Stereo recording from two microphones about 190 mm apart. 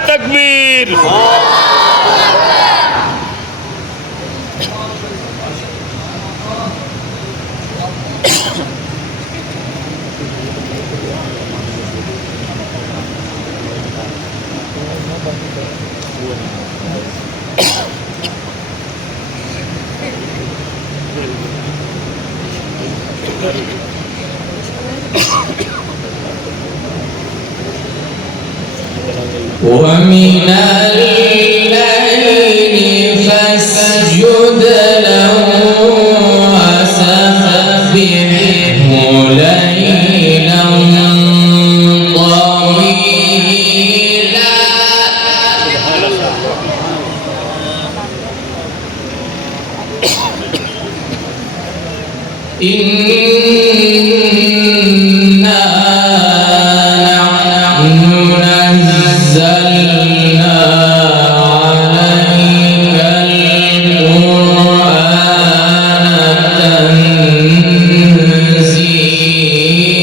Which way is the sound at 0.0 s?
45° right (ahead or behind).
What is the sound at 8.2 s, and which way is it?
Cough, 45° right (ahead or behind).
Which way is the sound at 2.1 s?
60° right (ahead or behind).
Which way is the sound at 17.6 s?
45° right (ahead or behind).